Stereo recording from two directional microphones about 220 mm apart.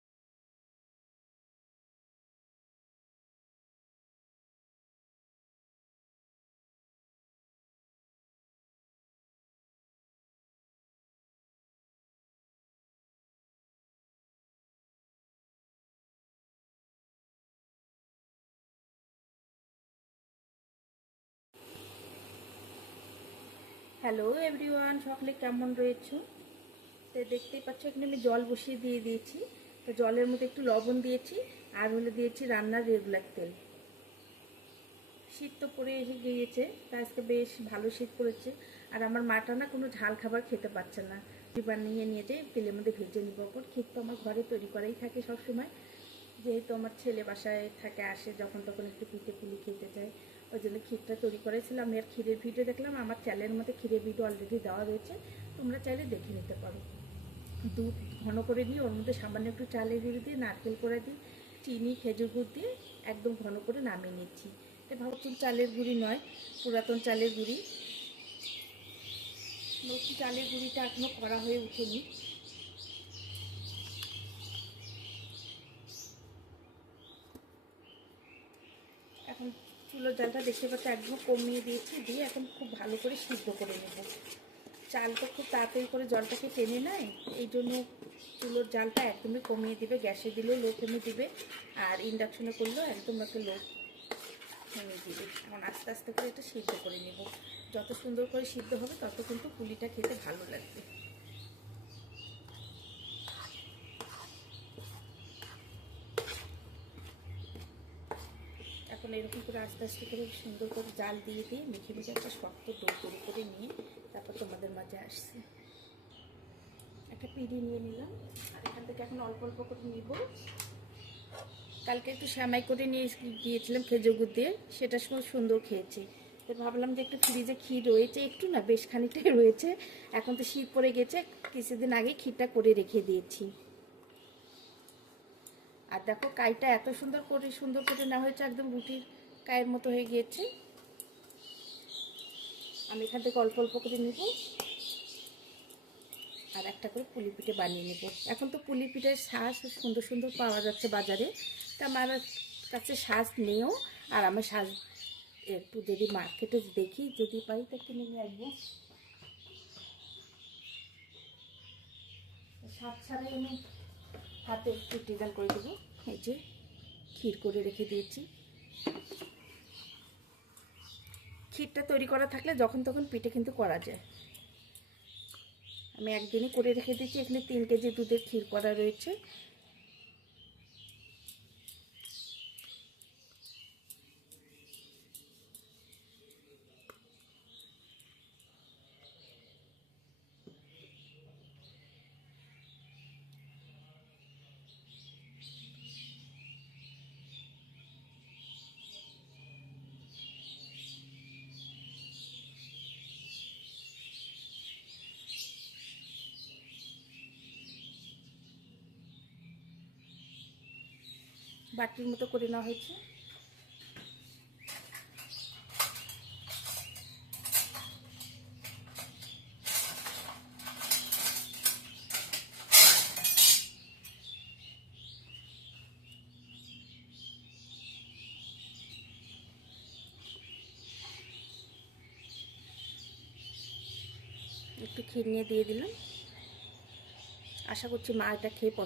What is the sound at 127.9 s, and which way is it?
A woman's voice, 50° right (ahead or behind).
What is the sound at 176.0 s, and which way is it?
A woman's voice, 50° right (ahead or behind).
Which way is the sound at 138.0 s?
50° right (ahead or behind).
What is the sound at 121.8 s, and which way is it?
A woman's voice, 45° right (ahead or behind).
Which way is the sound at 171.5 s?
45° right (ahead or behind).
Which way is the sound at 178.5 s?
45° right (ahead or behind).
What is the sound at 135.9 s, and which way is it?
A woman's voice, 50° right (ahead or behind).